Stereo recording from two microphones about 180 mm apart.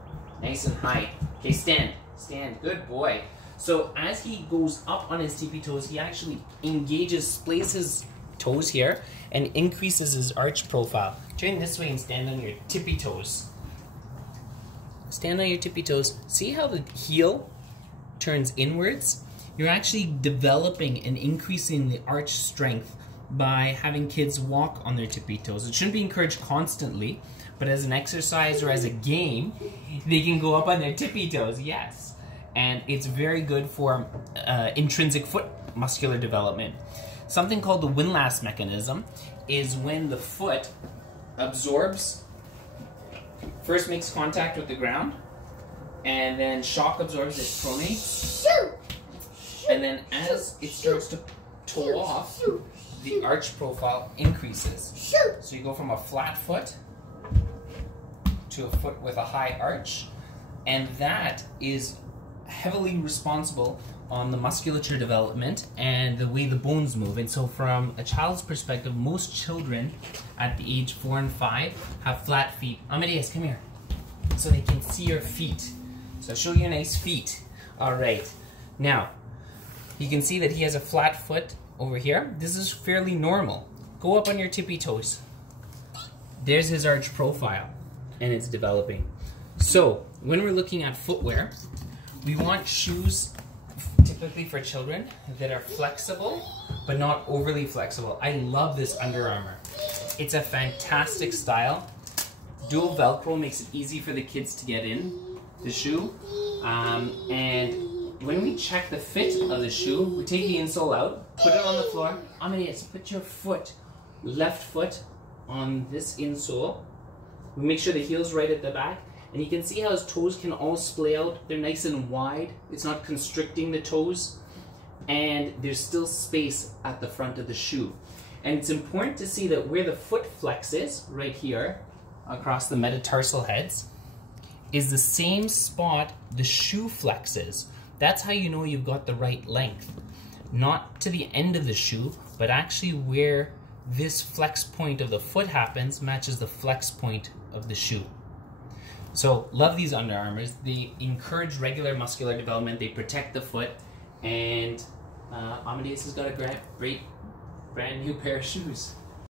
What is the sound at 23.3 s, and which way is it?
Speech, 65° left (ahead or behind).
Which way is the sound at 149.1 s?
65° left (ahead or behind).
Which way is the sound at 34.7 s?
70° left (ahead or behind).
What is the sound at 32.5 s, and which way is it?
Speech, 65° left (ahead or behind).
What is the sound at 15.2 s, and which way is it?
Speech, 55° left (ahead or behind).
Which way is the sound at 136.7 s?
60° left (ahead or behind).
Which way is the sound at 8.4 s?
65° left (ahead or behind).